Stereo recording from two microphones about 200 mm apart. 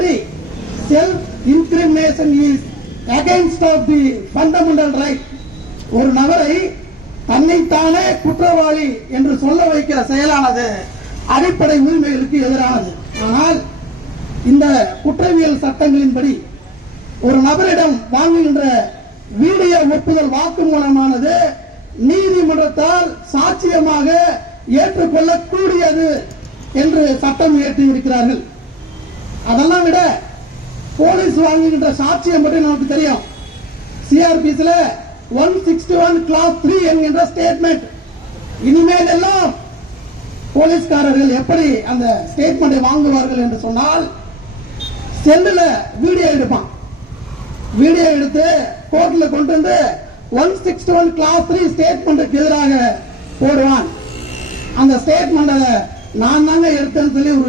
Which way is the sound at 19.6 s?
40° right (ahead or behind).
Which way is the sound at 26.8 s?
45° right (ahead or behind).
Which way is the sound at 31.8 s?
45° right (ahead or behind).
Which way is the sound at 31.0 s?
60° right (ahead or behind).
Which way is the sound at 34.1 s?
40° right (ahead or behind).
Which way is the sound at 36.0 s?
40° right (ahead or behind).